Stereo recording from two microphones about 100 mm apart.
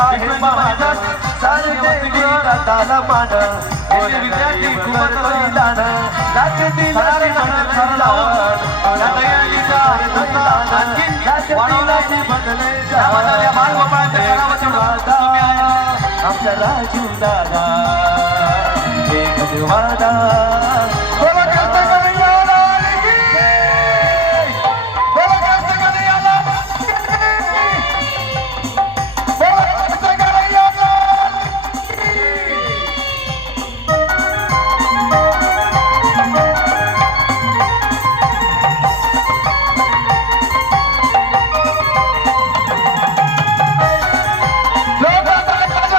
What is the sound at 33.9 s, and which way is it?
Music, 85° right.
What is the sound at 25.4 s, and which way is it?
Music, 75° right (ahead or behind).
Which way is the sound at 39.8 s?
30° right (ahead or behind).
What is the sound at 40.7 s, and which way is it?
Music, 70° right (ahead or behind).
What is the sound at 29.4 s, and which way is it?
Music, 55° right (ahead or behind).